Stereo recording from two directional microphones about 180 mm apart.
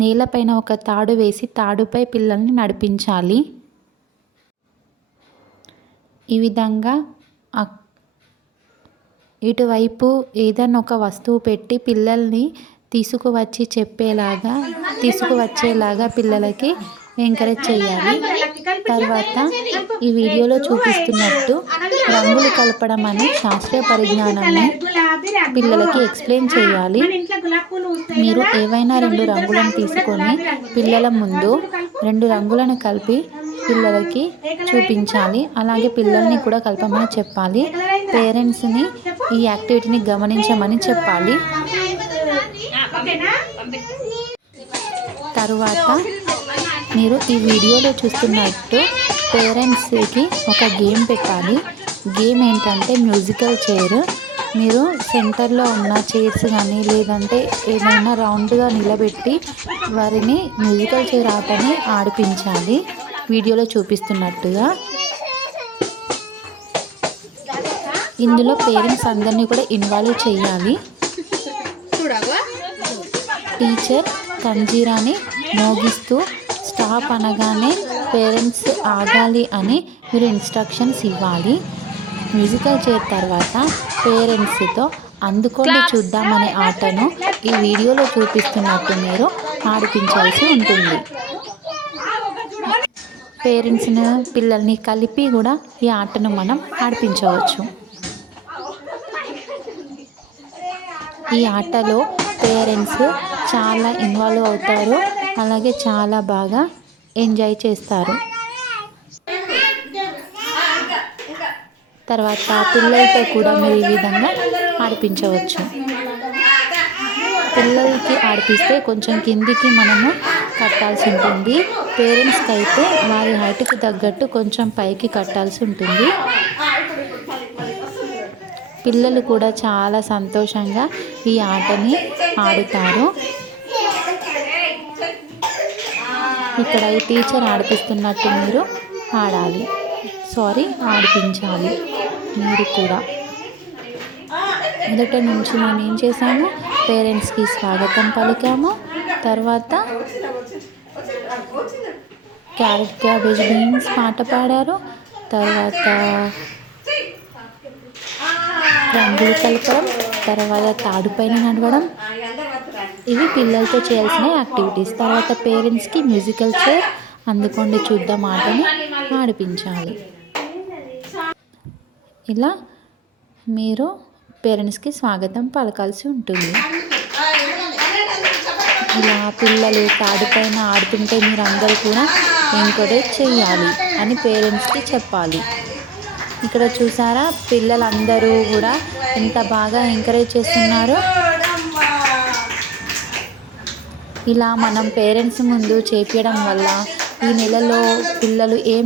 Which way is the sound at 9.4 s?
45° right (ahead or behind).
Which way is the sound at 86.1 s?
45° right (ahead or behind).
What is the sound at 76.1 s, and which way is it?
A woman's voice, 45° right (ahead or behind).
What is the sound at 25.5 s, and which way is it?
A child's voice, 40° right (ahead or behind).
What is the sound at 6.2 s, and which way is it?
A woman's voice, 40° right (ahead or behind).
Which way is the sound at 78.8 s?
45° right (ahead or behind).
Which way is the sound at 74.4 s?
45° right (ahead or behind).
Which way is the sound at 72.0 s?
55° left (ahead or behind).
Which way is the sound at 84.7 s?
45° right (ahead or behind).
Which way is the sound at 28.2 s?
35° right (ahead or behind).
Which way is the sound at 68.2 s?
45° right (ahead or behind).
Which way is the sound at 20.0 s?
35° right (ahead or behind).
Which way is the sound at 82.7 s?
45° right (ahead or behind).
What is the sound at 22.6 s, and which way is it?
A child's voice, 40° right (ahead or behind).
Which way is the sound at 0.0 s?
50° right (ahead or behind).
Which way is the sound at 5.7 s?
40° right (ahead or behind).